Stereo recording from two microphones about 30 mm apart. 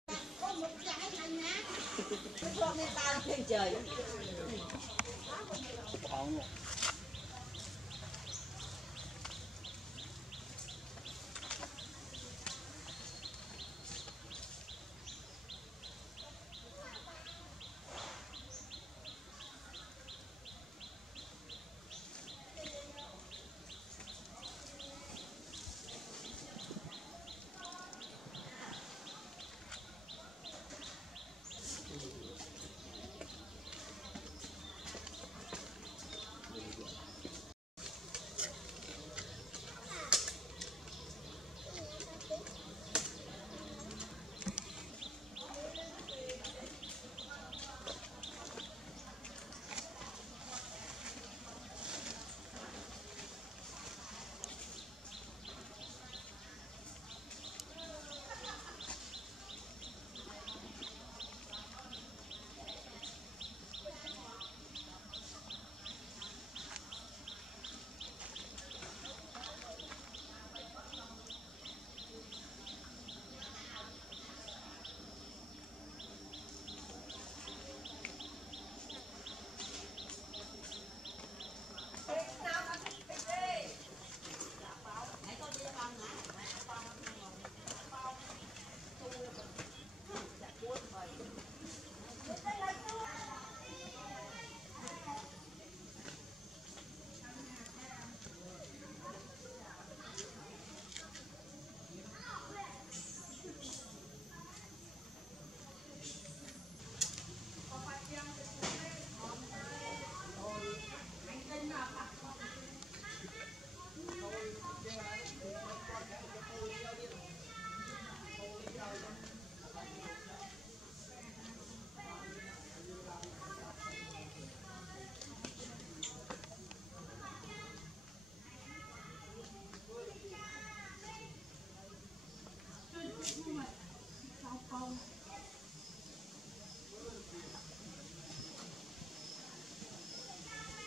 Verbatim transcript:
Trời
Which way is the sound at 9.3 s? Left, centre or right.
Centre.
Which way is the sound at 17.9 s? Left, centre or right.
Centre.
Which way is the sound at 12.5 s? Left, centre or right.
Centre.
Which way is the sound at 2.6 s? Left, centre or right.
Centre.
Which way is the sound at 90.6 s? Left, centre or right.
Centre.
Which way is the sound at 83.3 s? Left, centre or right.
Centre.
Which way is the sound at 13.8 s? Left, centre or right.
Left.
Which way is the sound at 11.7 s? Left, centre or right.
Centre.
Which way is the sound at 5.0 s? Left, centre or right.
Centre.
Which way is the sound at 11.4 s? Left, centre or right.
Left.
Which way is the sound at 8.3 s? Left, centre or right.
Centre.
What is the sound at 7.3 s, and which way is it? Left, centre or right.
Chicken, centre.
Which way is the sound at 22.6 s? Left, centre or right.
Centre.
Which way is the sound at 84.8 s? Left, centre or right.
Centre.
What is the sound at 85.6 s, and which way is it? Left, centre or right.
Clip-clop, centre.